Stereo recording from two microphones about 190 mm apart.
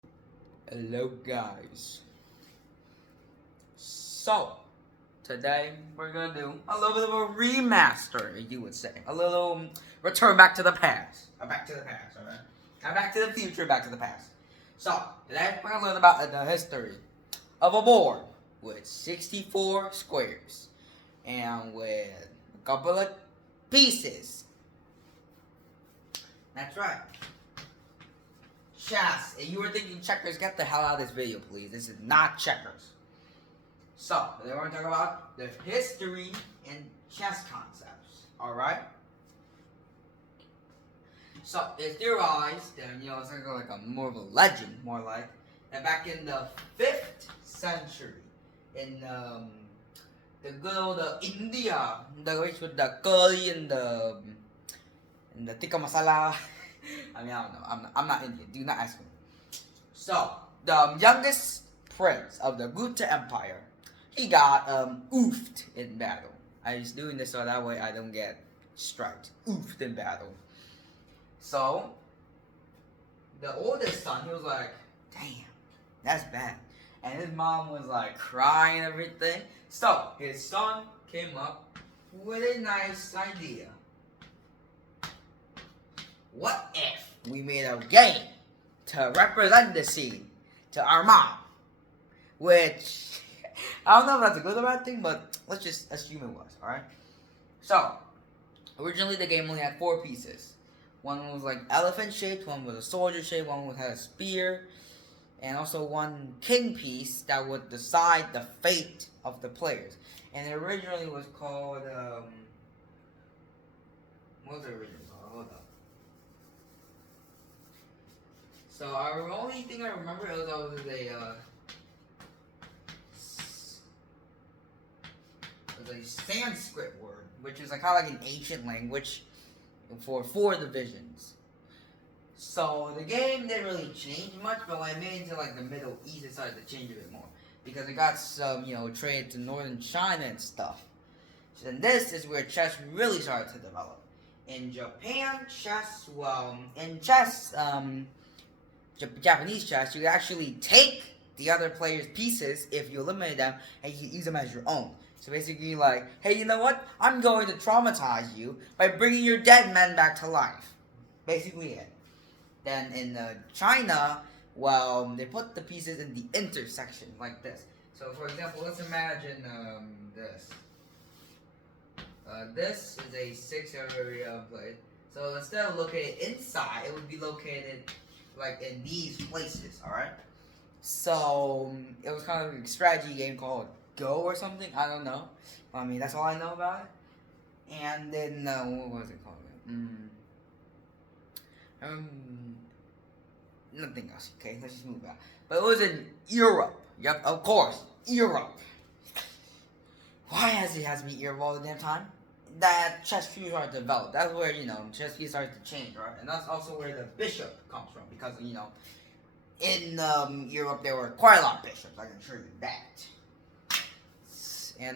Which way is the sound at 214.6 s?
20° right (ahead or behind).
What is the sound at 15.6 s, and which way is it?
Speech, 20° right (ahead or behind).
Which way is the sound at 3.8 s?
20° right (ahead or behind).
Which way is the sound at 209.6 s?
15° right (ahead or behind).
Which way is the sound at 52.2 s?
20° right (ahead or behind).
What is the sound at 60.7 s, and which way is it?
Speech, 20° right (ahead or behind).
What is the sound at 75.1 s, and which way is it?
Speech, 15° right (ahead or behind).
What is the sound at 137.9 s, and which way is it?
Speech, 20° right (ahead or behind).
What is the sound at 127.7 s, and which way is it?
Speech, 20° right (ahead or behind).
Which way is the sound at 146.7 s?
15° right (ahead or behind).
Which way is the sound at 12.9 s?
15° right (ahead or behind).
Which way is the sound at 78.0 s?
20° right (ahead or behind).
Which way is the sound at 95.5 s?
20° right (ahead or behind).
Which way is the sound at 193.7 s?
20° right (ahead or behind).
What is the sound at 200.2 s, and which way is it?
A man's voice, 20° right (ahead or behind).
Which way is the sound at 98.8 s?
20° right (ahead or behind).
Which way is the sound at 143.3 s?
20° right (ahead or behind).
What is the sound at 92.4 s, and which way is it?
Speech, 15° right (ahead or behind).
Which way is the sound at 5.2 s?
20° right (ahead or behind).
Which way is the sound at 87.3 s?
20° right (ahead or behind).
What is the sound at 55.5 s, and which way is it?
Speech, 25° right (ahead or behind).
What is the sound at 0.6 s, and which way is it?
Speech, 25° right (ahead or behind).